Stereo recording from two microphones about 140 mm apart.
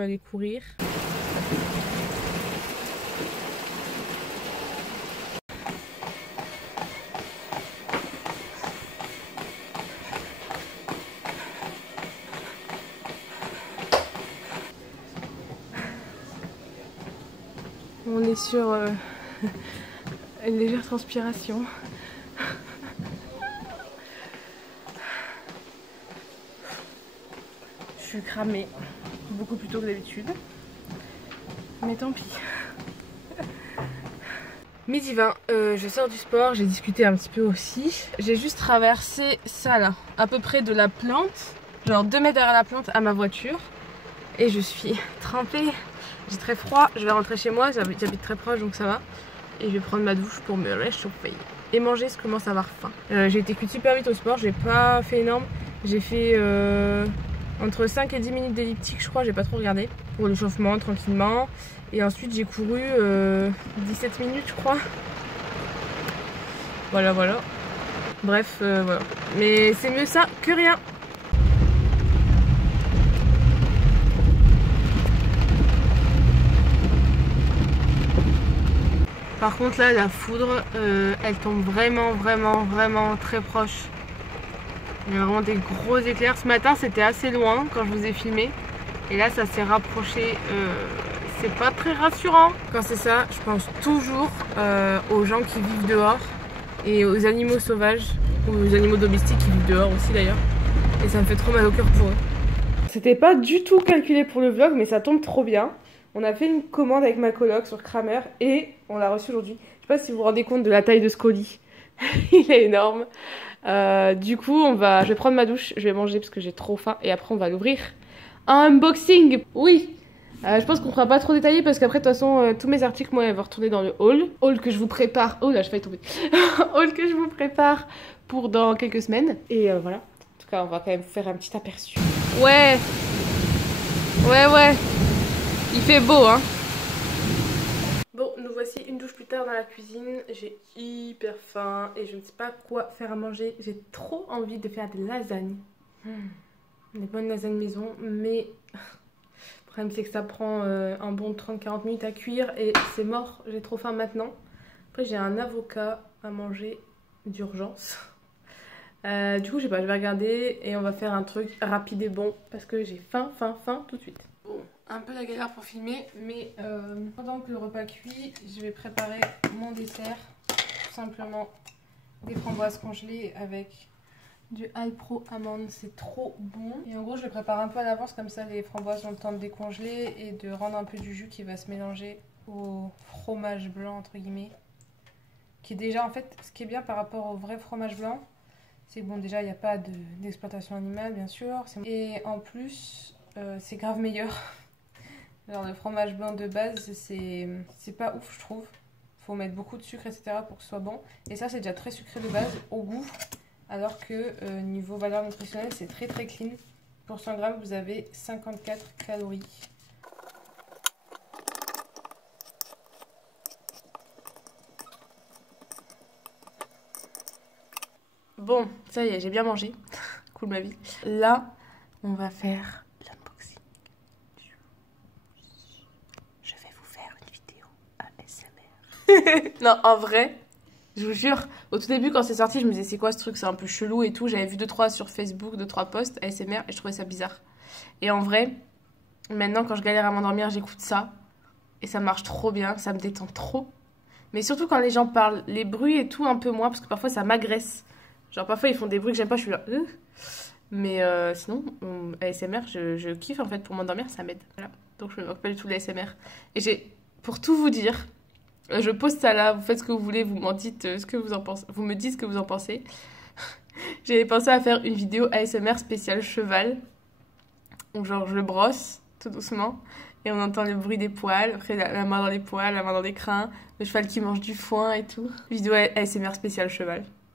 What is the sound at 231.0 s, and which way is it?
Speech, 25° left (ahead or behind).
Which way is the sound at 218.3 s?
20° left (ahead or behind).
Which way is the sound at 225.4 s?
25° left (ahead or behind).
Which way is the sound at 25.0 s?
10° left (ahead or behind).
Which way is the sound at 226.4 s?
20° left (ahead or behind).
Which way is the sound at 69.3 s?
15° left (ahead or behind).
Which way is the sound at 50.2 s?
15° left (ahead or behind).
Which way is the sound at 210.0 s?
Centre (ahead or behind).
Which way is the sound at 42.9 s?
5° left (ahead or behind).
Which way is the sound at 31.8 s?
10° left (ahead or behind).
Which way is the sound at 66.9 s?
15° left (ahead or behind).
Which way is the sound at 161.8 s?
15° left (ahead or behind).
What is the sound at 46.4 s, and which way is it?
Speech, 10° left (ahead or behind).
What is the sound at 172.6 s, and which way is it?
Speech, centre (ahead or behind).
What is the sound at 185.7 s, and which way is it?
Speech, 5° left (ahead or behind).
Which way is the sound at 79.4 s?
Centre (ahead or behind).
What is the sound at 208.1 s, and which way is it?
Speech, centre (ahead or behind).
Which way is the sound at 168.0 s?
10° left (ahead or behind).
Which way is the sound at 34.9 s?
15° left (ahead or behind).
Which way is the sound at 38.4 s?
35° right (ahead or behind).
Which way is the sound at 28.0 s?
15° left (ahead or behind).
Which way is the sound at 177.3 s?
20° left (ahead or behind).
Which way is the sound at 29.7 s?
10° left (ahead or behind).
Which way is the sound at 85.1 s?
5° left (ahead or behind).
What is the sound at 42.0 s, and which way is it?
Speech, 20° right (ahead or behind).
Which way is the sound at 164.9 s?
Centre (ahead or behind).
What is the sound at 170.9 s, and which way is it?
Speech, centre (ahead or behind).